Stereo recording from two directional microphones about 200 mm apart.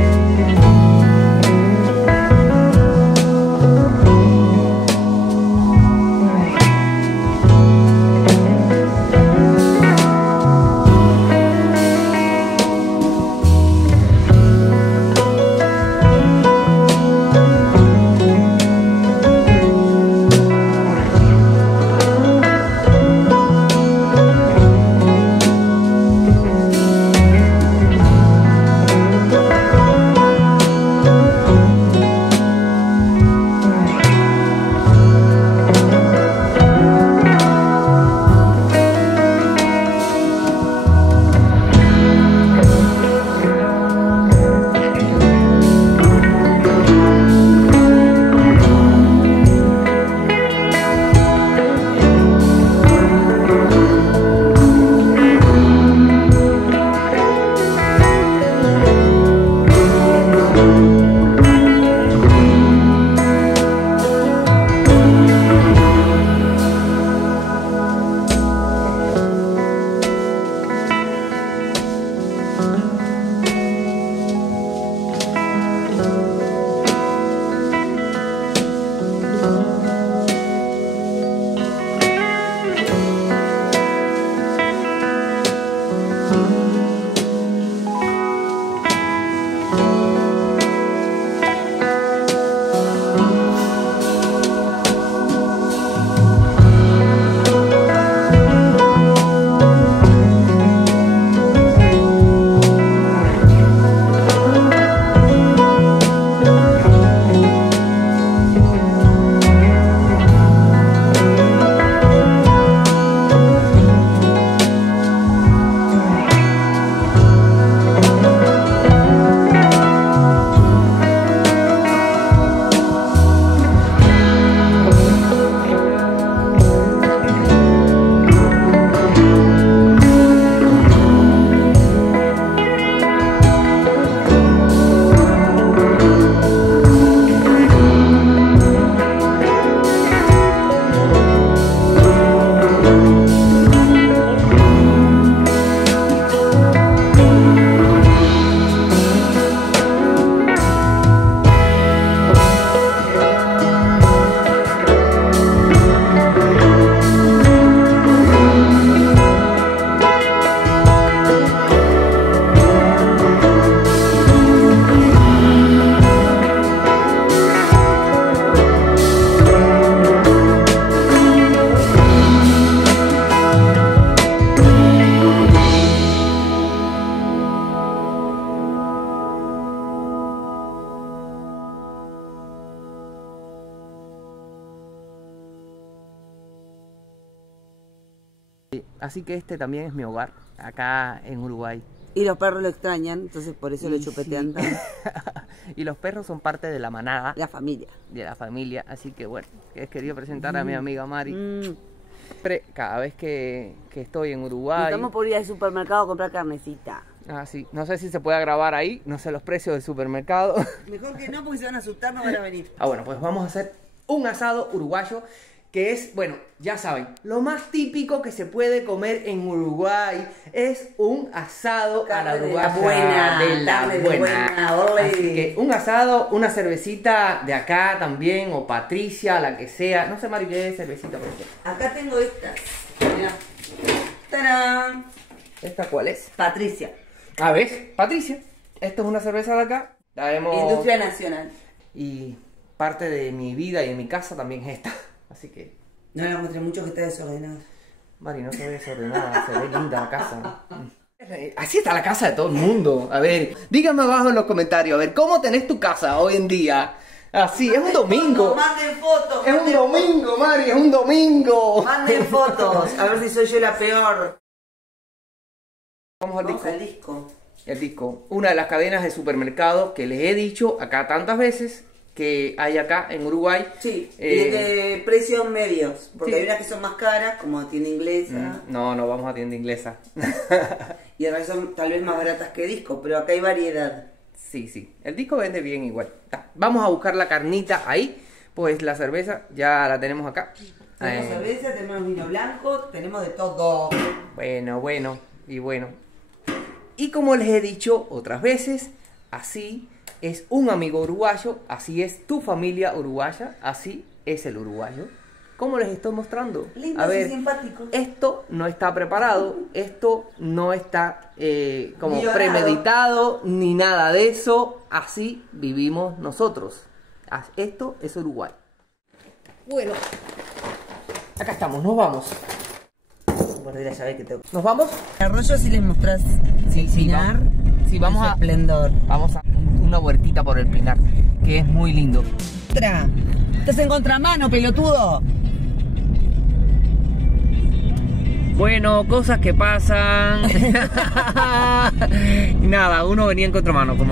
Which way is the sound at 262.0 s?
15° right (ahead or behind).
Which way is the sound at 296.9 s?
5° left (ahead or behind).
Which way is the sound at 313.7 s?
25° right (ahead or behind).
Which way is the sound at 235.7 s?
15° left (ahead or behind).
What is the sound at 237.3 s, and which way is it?
A man's voice, 5° left (ahead or behind).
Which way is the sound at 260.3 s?
Centre (ahead or behind).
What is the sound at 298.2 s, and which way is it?
Speech, centre (ahead or behind).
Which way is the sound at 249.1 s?
55° right (ahead or behind).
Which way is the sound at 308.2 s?
5° left (ahead or behind).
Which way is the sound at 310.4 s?
15° right (ahead or behind).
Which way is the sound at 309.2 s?
5° left (ahead or behind).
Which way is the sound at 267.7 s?
Centre (ahead or behind).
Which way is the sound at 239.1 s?
5° left (ahead or behind).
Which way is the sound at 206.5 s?
5° right (ahead or behind).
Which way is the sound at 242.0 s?
Centre (ahead or behind).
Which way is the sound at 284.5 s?
5° left (ahead or behind).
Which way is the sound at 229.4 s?
5° left (ahead or behind).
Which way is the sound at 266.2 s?
Centre (ahead or behind).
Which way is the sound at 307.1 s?
10° right (ahead or behind).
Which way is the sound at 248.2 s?
5° right (ahead or behind).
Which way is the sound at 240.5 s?
15° right (ahead or behind).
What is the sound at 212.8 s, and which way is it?
Speech, 5° right (ahead or behind).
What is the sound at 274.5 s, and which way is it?
Speech, 15° right (ahead or behind).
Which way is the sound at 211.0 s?
60° right (ahead or behind).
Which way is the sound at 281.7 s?
30° right (ahead or behind).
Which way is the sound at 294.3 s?
Centre (ahead or behind).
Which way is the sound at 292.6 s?
35° right (ahead or behind).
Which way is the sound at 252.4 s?
5° right (ahead or behind).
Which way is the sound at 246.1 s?
50° right (ahead or behind).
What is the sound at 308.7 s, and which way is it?
Speech, 10° right (ahead or behind).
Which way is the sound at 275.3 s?
10° right (ahead or behind).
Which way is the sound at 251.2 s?
10° right (ahead or behind).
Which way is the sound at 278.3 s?
Centre (ahead or behind).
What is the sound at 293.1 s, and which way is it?
Speech, 25° right (ahead or behind).